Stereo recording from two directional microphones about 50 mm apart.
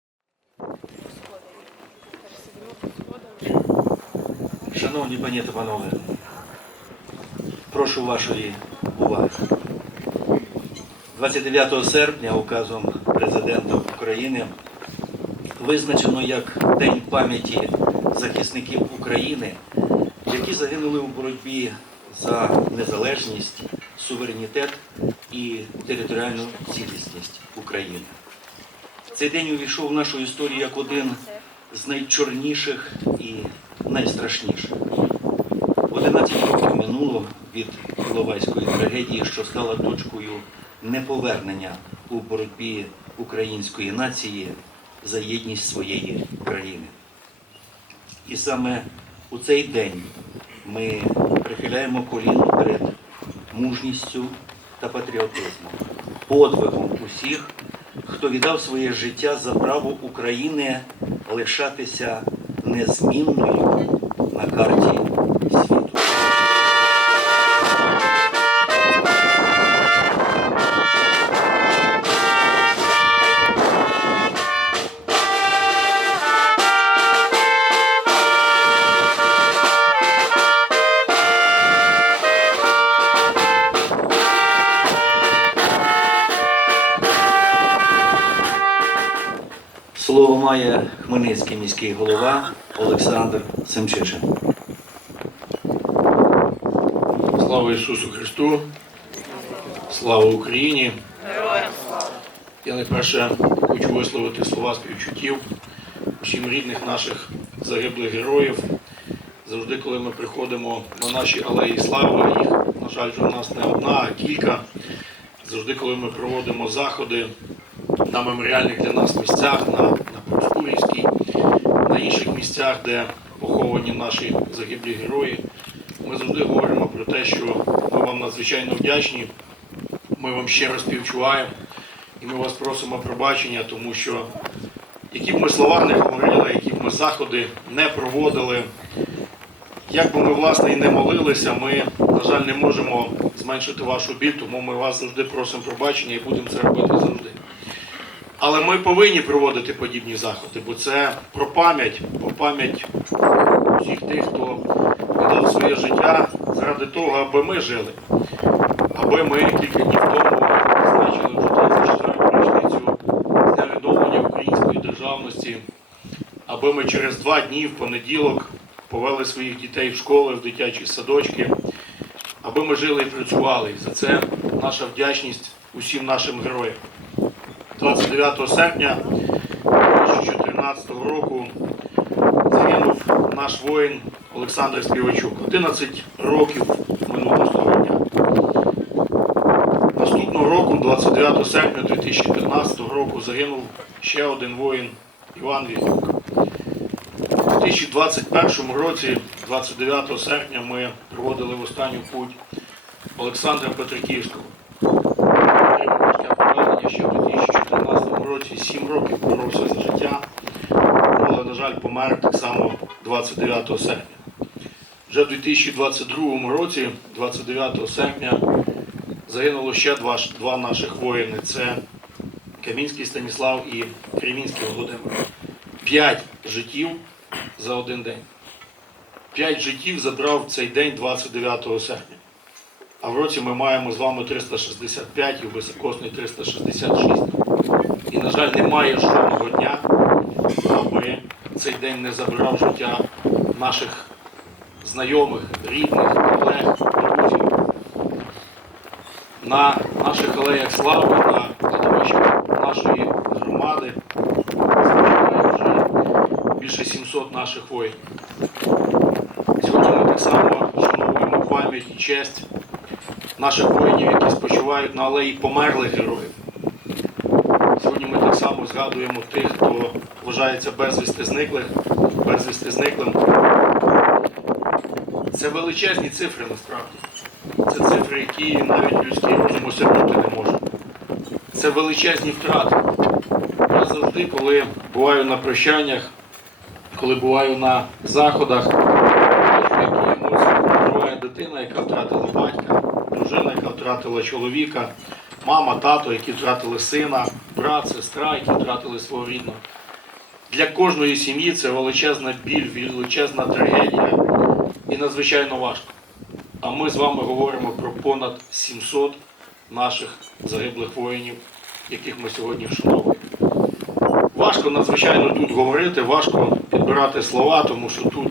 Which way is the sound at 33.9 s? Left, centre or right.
Right.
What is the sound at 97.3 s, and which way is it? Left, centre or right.
Speech, right.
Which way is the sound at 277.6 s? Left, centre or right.
Right.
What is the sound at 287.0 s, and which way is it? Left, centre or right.
Speech, right.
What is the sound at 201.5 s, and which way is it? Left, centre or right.
Speech, right.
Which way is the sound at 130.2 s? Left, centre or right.
Right.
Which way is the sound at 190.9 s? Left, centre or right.
Right.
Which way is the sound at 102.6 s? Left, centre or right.
Right.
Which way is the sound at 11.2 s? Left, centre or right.
Right.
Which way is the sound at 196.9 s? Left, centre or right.
Right.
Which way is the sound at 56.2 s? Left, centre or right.
Right.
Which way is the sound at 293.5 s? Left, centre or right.
Right.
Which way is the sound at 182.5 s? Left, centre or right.
Right.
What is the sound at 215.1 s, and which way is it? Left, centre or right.
Speech, right.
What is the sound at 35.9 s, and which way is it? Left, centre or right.
Vehicle, right.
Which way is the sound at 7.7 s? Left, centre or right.
Right.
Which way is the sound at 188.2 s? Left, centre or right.
Right.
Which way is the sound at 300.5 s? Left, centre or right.
Right.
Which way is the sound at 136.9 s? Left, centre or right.
Right.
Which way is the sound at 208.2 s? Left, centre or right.
Right.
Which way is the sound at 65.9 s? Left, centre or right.
Centre.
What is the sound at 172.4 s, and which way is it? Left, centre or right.
A man's voice, right.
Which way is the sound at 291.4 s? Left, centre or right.
Right.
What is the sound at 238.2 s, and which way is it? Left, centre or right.
A man's voice, right.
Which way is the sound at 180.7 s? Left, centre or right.
Right.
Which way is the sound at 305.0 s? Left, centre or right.
Right.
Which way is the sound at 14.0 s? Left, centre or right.
Right.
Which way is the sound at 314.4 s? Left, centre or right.
Right.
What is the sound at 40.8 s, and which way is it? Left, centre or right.
A man's voice, right.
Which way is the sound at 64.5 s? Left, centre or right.
Right.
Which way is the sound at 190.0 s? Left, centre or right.
Right.